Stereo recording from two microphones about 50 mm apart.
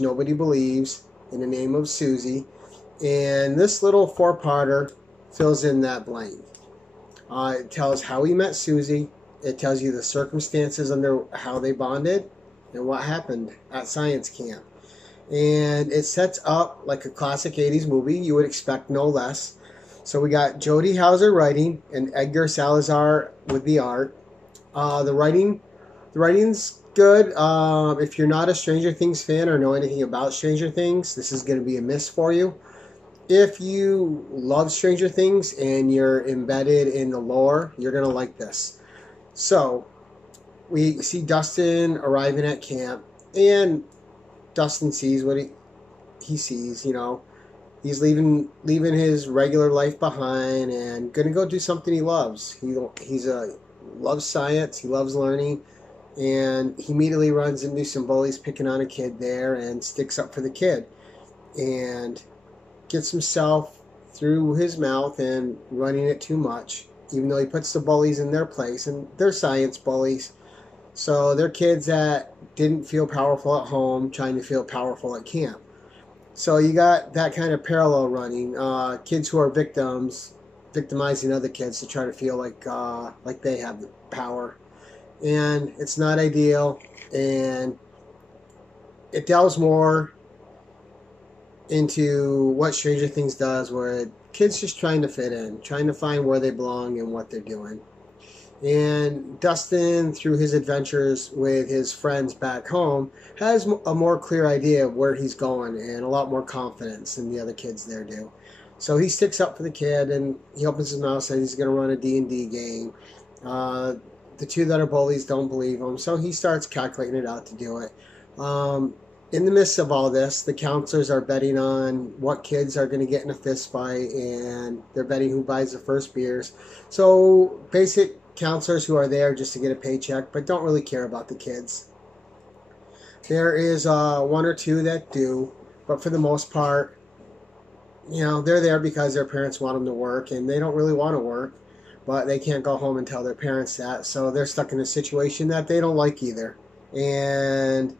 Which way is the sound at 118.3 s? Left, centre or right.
Centre.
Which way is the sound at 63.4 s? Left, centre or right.
Centre.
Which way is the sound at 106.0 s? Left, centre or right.
Centre.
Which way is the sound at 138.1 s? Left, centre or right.
Centre.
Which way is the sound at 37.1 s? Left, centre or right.
Centre.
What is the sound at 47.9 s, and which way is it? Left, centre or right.
Speech, centre.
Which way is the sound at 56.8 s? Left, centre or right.
Centre.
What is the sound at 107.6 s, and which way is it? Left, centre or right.
Speech, left.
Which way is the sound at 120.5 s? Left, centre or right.
Centre.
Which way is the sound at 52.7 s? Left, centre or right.
Centre.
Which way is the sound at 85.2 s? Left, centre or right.
Centre.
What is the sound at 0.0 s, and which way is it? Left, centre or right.
Speech, centre.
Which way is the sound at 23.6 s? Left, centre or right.
Centre.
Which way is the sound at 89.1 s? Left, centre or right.
Centre.